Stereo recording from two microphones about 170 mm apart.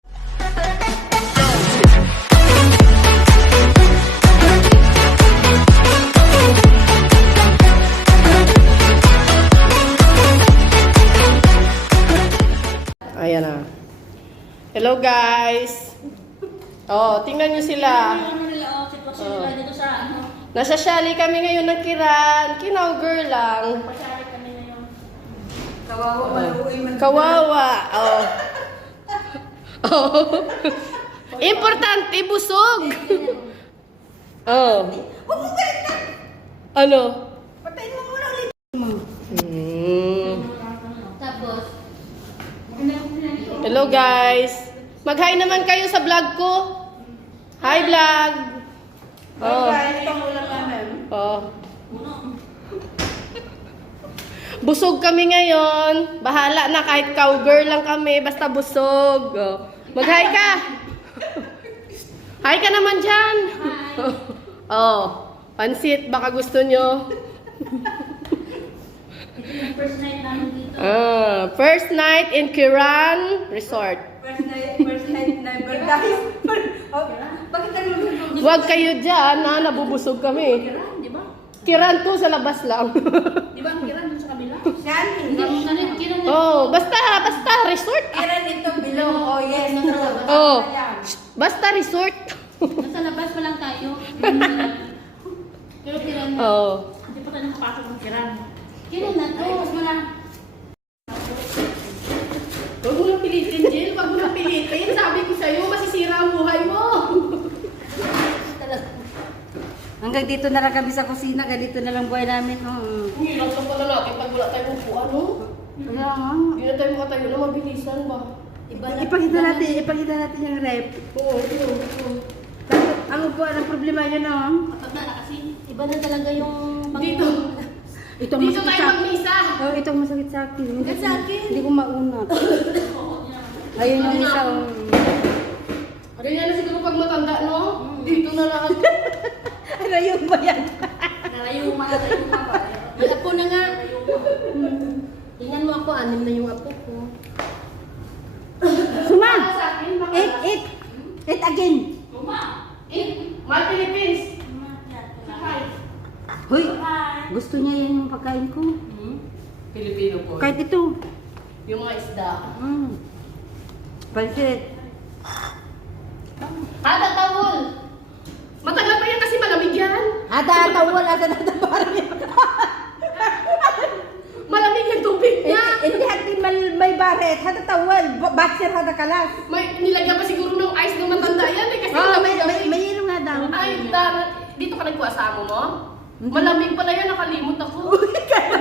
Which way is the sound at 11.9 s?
Centre (ahead or behind).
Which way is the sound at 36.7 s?
Centre (ahead or behind).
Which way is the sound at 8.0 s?
Centre (ahead or behind).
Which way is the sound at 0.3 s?
Centre (ahead or behind).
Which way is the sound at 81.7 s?
15° left (ahead or behind).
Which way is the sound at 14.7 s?
Centre (ahead or behind).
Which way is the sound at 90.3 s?
Centre (ahead or behind).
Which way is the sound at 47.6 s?
Centre (ahead or behind).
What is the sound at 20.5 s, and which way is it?
A woman's voice, centre (ahead or behind).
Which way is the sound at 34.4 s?
5° left (ahead or behind).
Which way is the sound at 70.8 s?
Centre (ahead or behind).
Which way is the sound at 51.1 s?
5° left (ahead or behind).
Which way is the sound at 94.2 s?
Centre (ahead or behind).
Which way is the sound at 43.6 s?
Centre (ahead or behind).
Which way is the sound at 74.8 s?
Centre (ahead or behind).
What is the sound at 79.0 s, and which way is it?
A woman's voice, 10° left (ahead or behind).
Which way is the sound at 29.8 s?
Centre (ahead or behind).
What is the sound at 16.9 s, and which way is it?
A woman's voice, centre (ahead or behind).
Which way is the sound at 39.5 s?
Centre (ahead or behind).